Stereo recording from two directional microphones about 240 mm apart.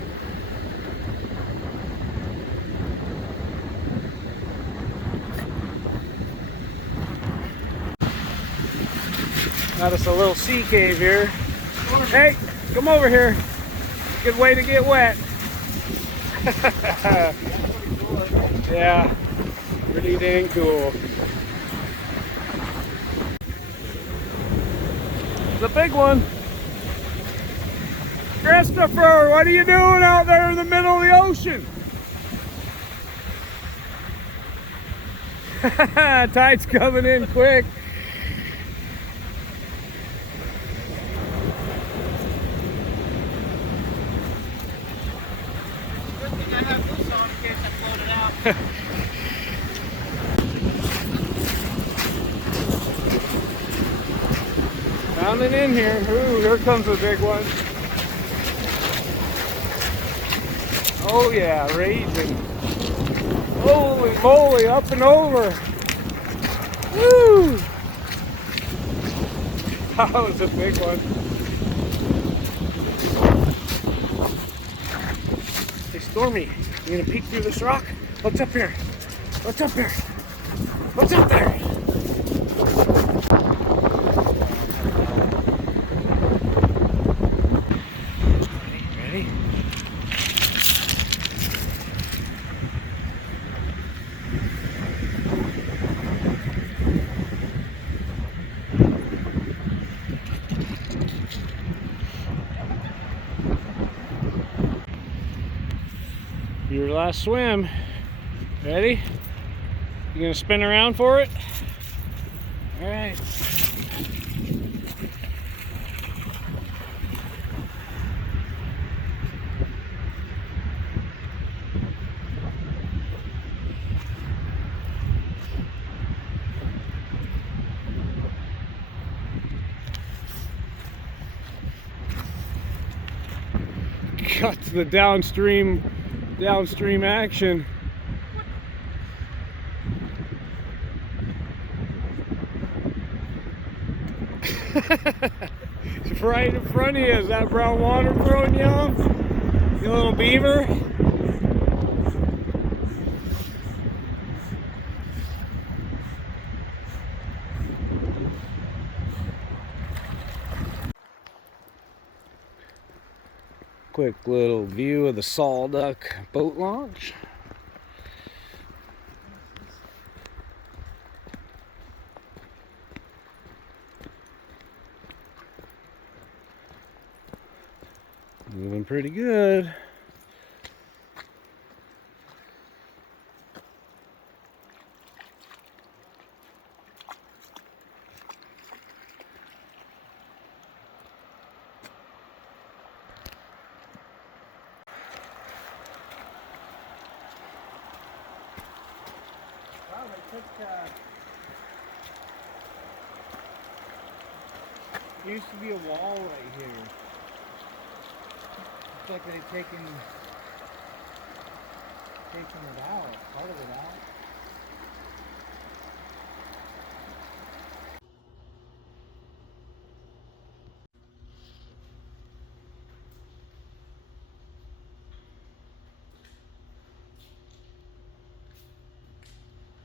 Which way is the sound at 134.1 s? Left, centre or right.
Centre.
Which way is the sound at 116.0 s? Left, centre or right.
Left.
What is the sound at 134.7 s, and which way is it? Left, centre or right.
Speech, centre.